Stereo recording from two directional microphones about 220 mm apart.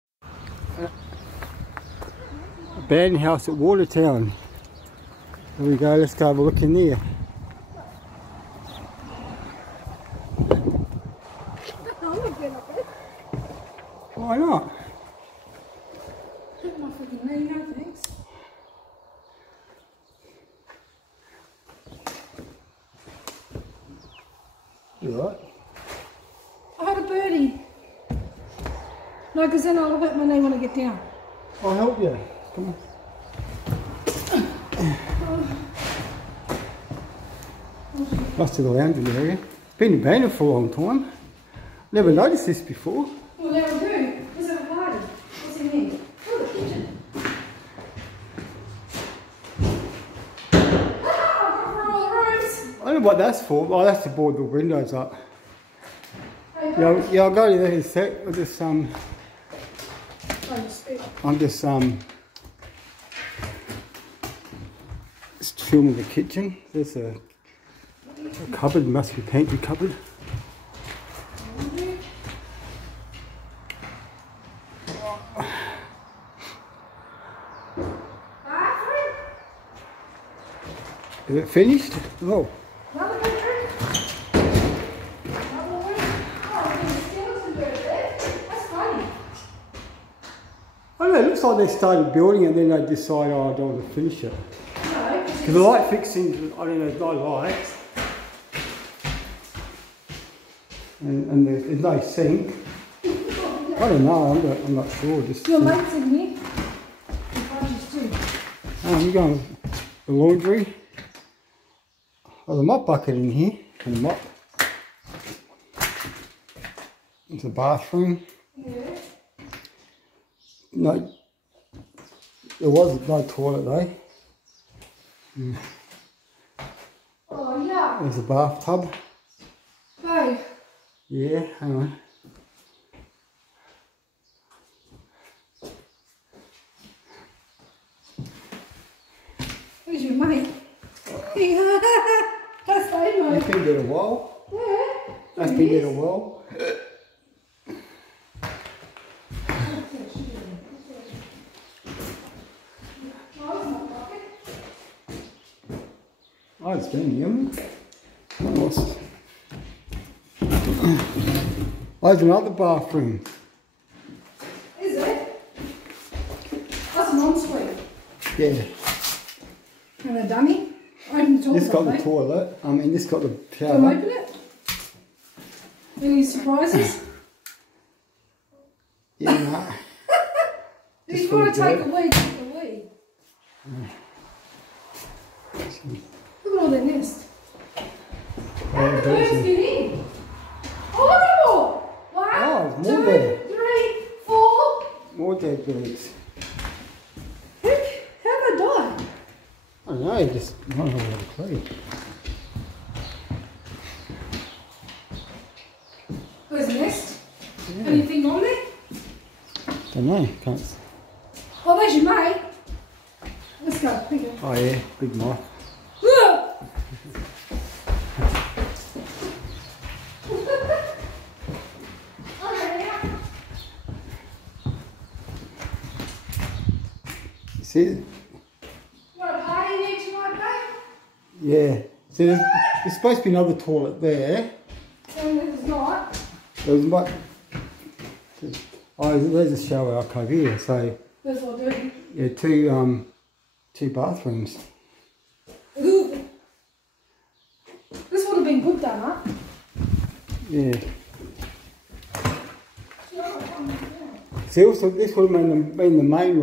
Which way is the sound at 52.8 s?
Centre (ahead or behind).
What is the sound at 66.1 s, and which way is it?
A man's voice, 5° left (ahead or behind).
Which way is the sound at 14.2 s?
10° right (ahead or behind).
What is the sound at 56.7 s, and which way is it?
A man's voice, 5° left (ahead or behind).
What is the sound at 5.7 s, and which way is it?
Speech, 15° right (ahead or behind).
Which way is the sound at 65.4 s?
20° left (ahead or behind).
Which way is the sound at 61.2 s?
Centre (ahead or behind).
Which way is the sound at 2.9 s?
10° right (ahead or behind).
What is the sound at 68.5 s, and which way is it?
Speech, 10° left (ahead or behind).